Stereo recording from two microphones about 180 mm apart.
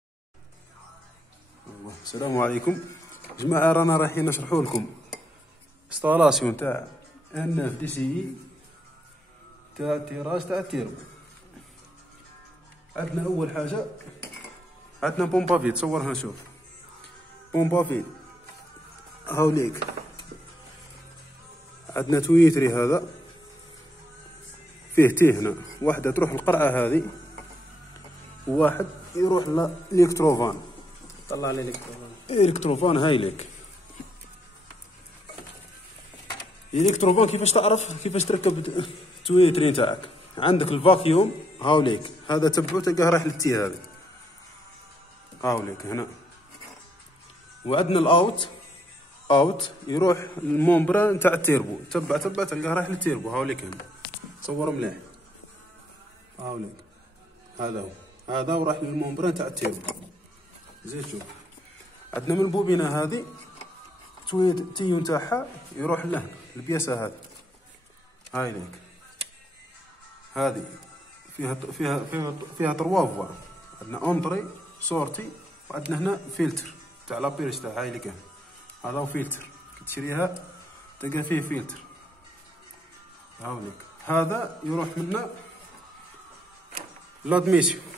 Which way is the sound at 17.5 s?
15° left (ahead or behind).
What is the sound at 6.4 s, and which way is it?
A man's voice, 10° left (ahead or behind).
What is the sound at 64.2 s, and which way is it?
Speech, 25° left (ahead or behind).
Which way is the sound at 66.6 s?
15° left (ahead or behind).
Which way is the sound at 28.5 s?
10° left (ahead or behind).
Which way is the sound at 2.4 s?
10° left (ahead or behind).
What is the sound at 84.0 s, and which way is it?
Speech, 10° left (ahead or behind).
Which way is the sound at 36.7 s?
40° left (ahead or behind).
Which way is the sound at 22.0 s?
15° left (ahead or behind).